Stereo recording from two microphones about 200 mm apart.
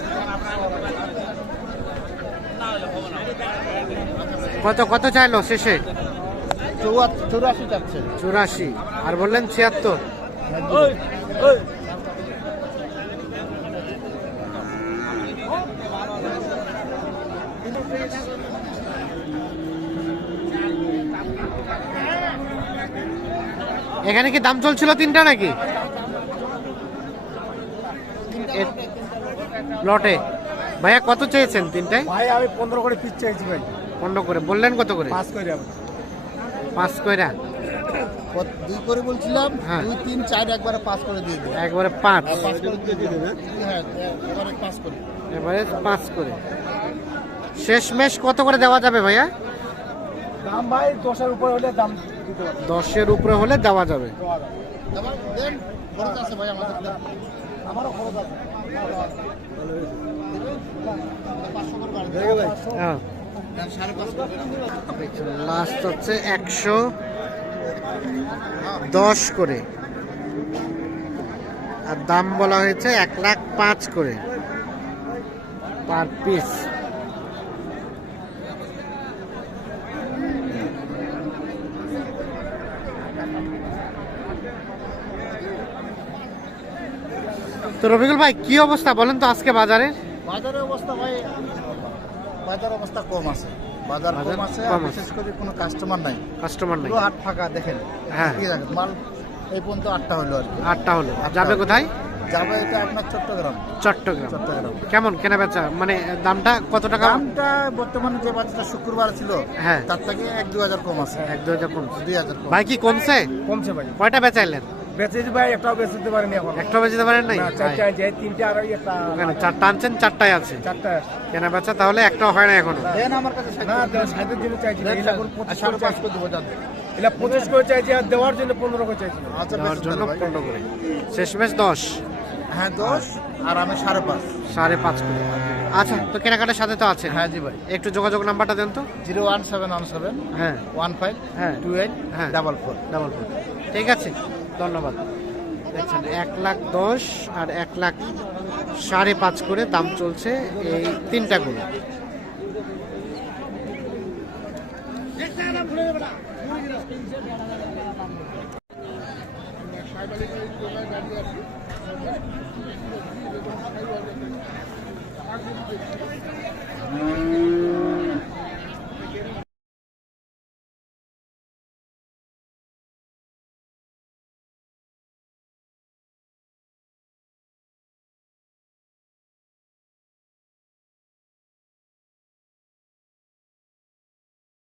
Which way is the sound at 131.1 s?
Centre (ahead or behind).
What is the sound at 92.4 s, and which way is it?
Speech, 15° left (ahead or behind).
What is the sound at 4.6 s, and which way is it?
Speech, 5° right (ahead or behind).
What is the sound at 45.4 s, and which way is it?
Speech, 10° right (ahead or behind).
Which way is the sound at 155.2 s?
60° left (ahead or behind).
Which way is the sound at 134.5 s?
5° right (ahead or behind).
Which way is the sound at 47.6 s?
Centre (ahead or behind).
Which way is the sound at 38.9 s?
25° left (ahead or behind).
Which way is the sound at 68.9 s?
Centre (ahead or behind).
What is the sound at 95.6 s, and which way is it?
Speech, 20° left (ahead or behind).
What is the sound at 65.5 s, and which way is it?
Speech, centre (ahead or behind).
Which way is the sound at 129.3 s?
15° left (ahead or behind).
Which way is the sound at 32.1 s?
15° left (ahead or behind).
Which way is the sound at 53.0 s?
5° right (ahead or behind).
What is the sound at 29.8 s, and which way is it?
A man's voice, 5° right (ahead or behind).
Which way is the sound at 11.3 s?
15° left (ahead or behind).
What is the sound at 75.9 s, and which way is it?
Speech, 15° right (ahead or behind).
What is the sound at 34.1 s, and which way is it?
A man's voice, centre (ahead or behind).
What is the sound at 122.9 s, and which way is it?
A man's voice, 10° left (ahead or behind).